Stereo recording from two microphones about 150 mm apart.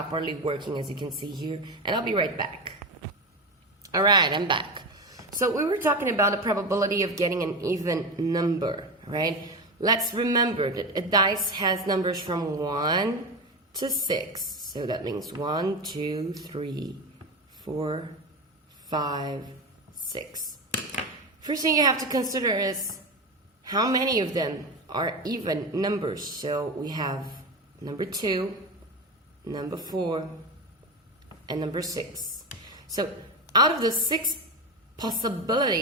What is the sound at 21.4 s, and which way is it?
A woman's voice, 25° right (ahead or behind).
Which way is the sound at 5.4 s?
20° right (ahead or behind).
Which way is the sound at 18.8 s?
25° right (ahead or behind).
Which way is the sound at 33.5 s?
25° right (ahead or behind).